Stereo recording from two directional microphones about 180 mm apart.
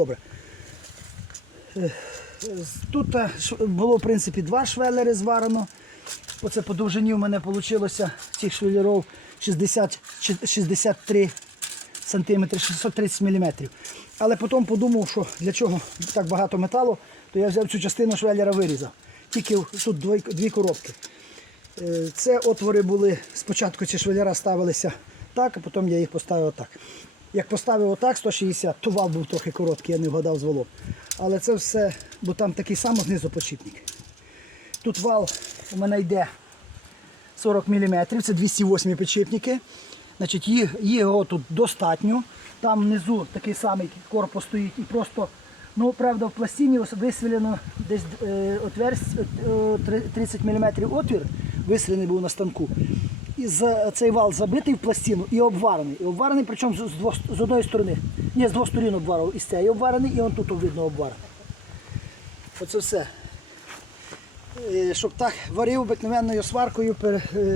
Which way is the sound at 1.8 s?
50° right (ahead or behind).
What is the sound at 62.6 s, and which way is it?
Speech, 30° right (ahead or behind).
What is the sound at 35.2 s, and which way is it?
Speech, 20° right (ahead or behind).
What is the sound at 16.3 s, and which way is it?
Speech, 40° right (ahead or behind).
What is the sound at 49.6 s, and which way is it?
Speech, 50° right (ahead or behind).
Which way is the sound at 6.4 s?
40° right (ahead or behind).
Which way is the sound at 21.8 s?
40° right (ahead or behind).